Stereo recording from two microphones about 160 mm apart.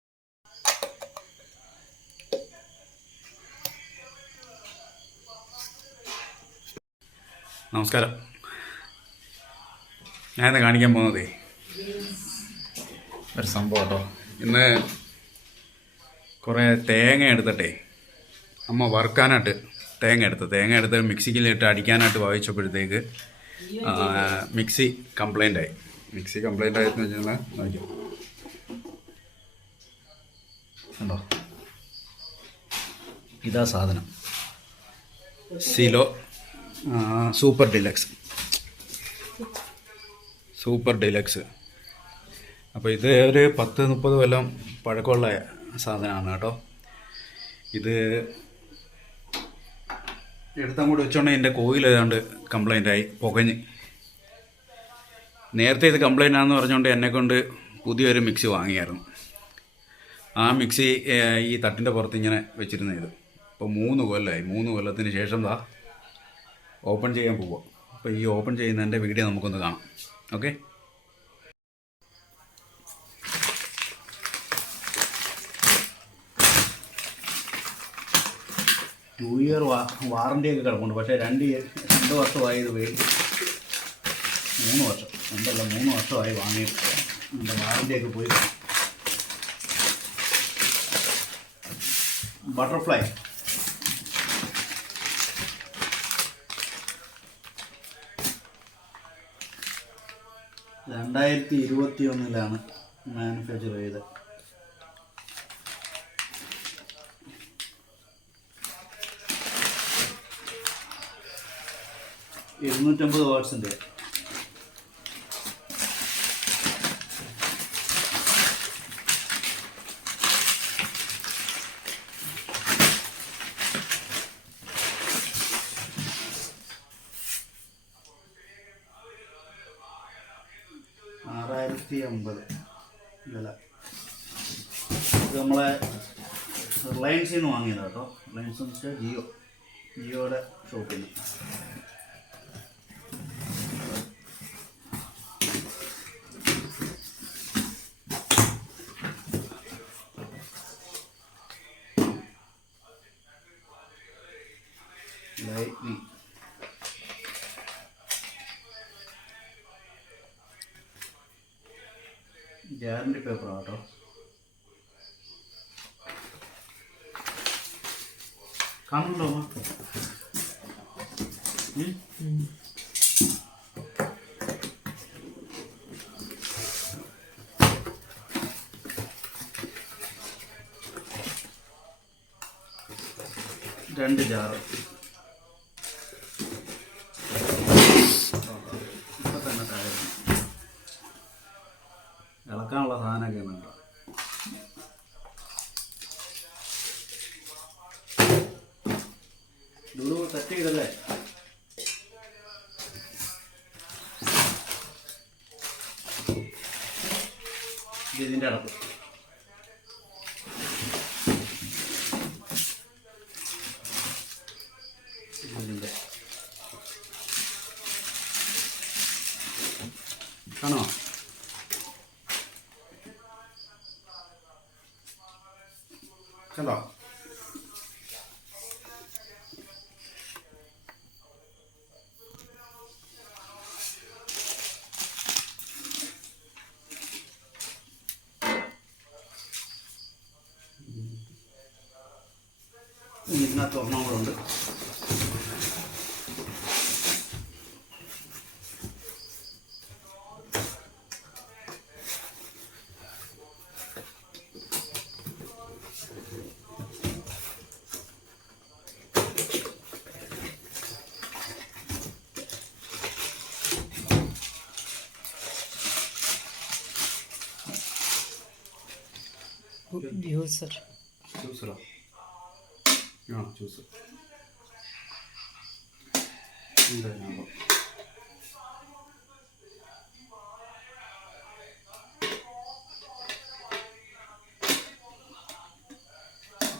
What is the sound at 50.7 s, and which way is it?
A man's voice, 15° right (ahead or behind).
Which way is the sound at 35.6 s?
10° right (ahead or behind).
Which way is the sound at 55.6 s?
5° right (ahead or behind).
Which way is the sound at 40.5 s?
10° right (ahead or behind).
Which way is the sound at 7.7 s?
10° right (ahead or behind).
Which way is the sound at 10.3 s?
10° right (ahead or behind).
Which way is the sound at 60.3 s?
Centre (ahead or behind).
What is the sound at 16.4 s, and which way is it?
Speech, 10° right (ahead or behind).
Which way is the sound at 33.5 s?
10° left (ahead or behind).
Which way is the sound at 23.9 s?
5° right (ahead or behind).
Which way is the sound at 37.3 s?
30° right (ahead or behind).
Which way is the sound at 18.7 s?
15° right (ahead or behind).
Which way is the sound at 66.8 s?
25° left (ahead or behind).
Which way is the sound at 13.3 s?
20° right (ahead or behind).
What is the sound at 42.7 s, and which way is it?
Speech, 5° right (ahead or behind).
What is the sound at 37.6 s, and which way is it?
Speech, 20° right (ahead or behind).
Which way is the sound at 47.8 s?
5° right (ahead or behind).